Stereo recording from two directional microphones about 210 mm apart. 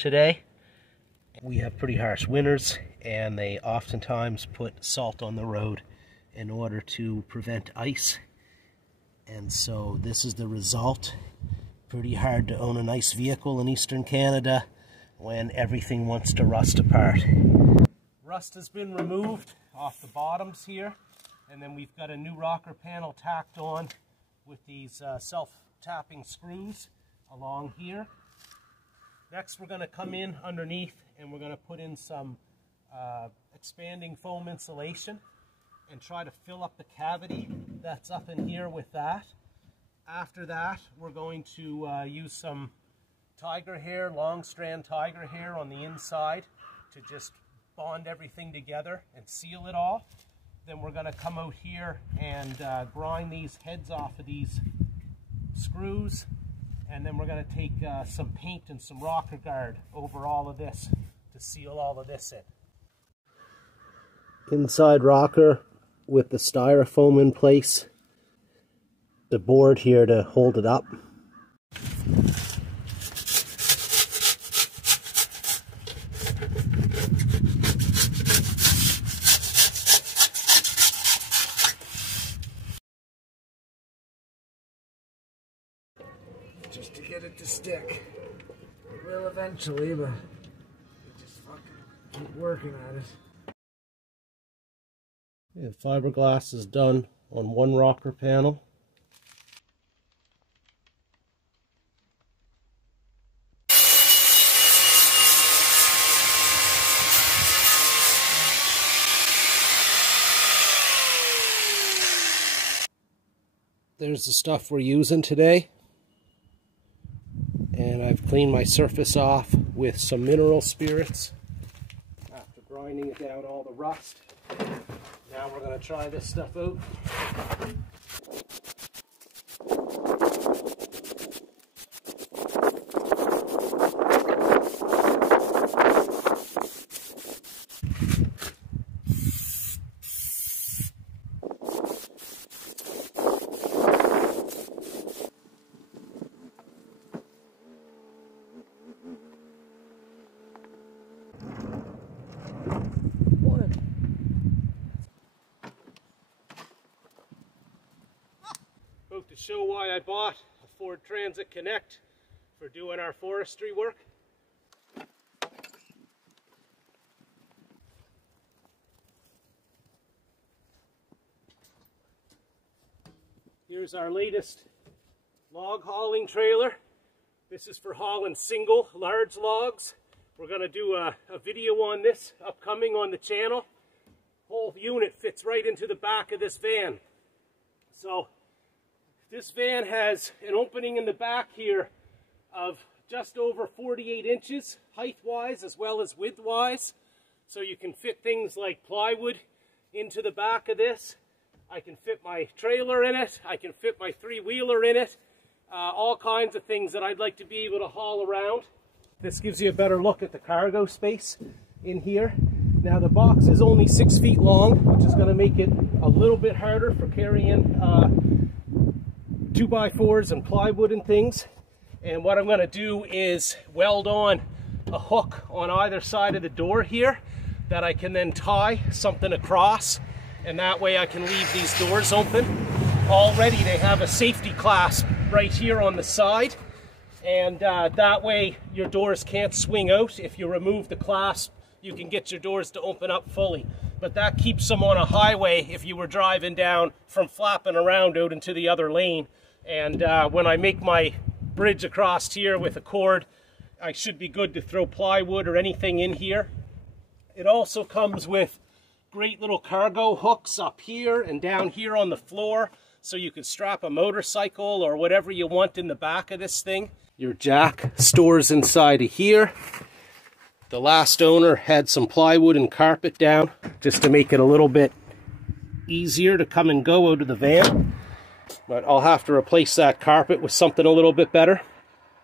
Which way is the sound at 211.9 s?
15° left (ahead or behind).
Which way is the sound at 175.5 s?
15° left (ahead or behind).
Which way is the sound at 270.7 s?
5° left (ahead or behind).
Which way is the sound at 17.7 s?
Centre (ahead or behind).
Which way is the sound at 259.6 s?
5° right (ahead or behind).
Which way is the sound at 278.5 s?
5° left (ahead or behind).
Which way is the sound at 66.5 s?
10° left (ahead or behind).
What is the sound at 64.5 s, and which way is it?
Speech, 5° left (ahead or behind).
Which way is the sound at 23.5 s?
15° right (ahead or behind).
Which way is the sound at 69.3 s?
5° left (ahead or behind).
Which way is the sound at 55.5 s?
10° right (ahead or behind).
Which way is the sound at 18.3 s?
10° right (ahead or behind).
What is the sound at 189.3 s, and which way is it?
A man's voice, 10° left (ahead or behind).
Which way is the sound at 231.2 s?
45° left (ahead or behind).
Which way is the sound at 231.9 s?
Centre (ahead or behind).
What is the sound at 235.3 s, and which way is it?
Speech, centre (ahead or behind).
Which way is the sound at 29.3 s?
10° right (ahead or behind).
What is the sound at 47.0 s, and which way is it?
Speech, 15° right (ahead or behind).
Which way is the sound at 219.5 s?
5° left (ahead or behind).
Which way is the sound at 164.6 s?
Centre (ahead or behind).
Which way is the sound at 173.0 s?
15° left (ahead or behind).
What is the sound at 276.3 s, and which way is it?
Speech, 20° right (ahead or behind).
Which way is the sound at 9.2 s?
15° right (ahead or behind).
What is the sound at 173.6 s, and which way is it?
Speech, 20° left (ahead or behind).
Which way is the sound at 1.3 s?
Centre (ahead or behind).